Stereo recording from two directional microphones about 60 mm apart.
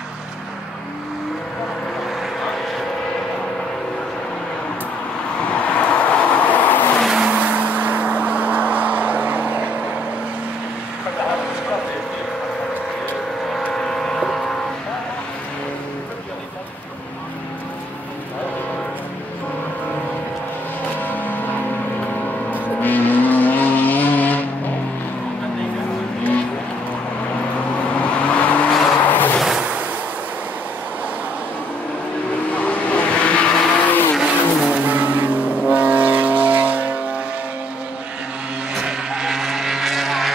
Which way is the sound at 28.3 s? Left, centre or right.
Left.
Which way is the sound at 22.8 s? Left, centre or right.
Left.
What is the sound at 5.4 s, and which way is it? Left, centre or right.
Vehicle, centre.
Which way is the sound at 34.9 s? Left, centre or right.
Right.